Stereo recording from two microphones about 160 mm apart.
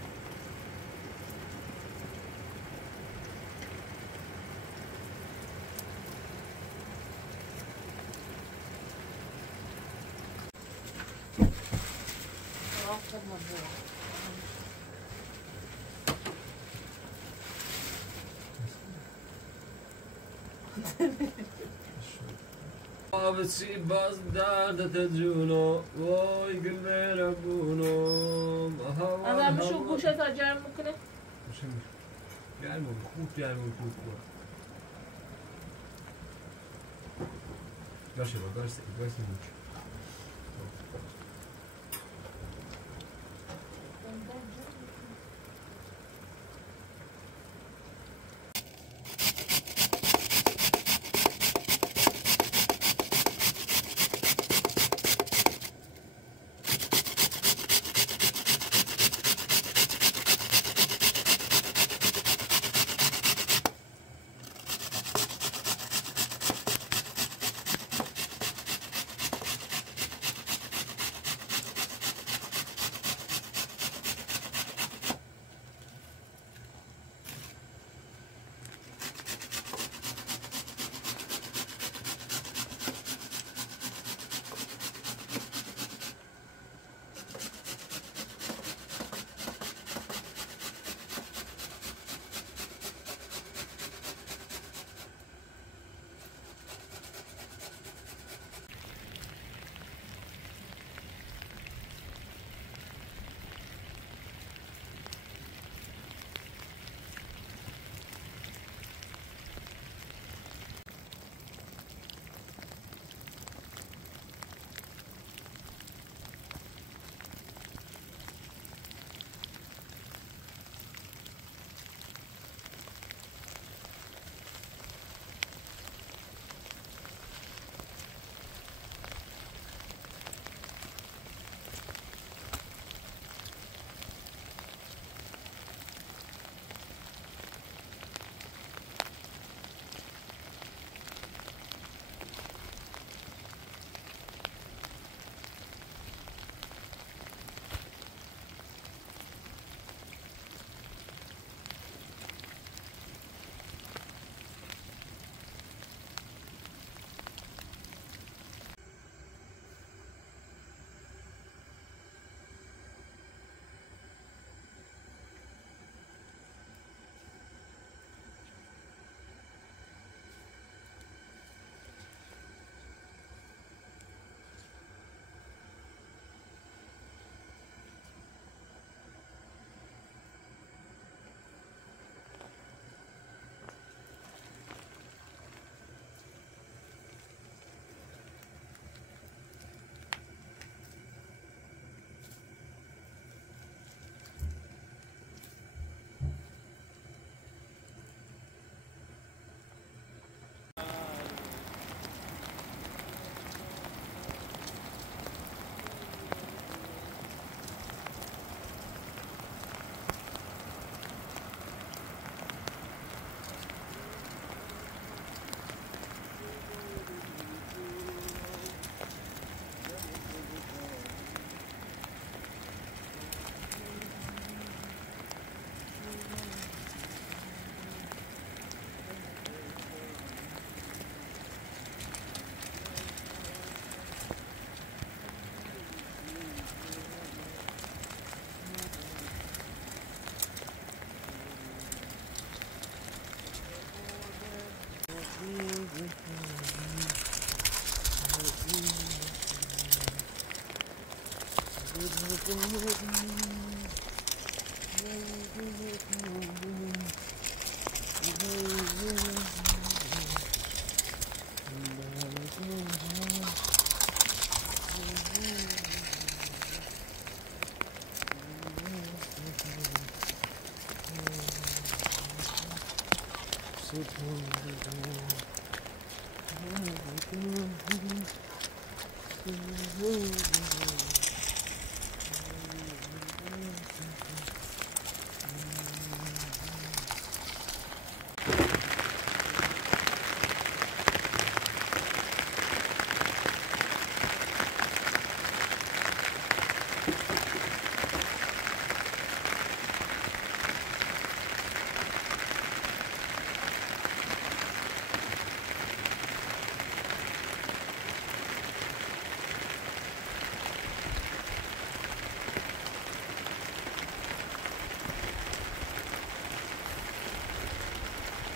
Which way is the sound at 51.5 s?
25° right (ahead or behind).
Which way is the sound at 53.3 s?
20° right (ahead or behind).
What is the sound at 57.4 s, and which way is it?
Rub, 10° right (ahead or behind).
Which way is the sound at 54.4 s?
35° right (ahead or behind).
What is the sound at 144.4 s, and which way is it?
Rain on surface, 10° right (ahead or behind).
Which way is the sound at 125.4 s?
50° right (ahead or behind).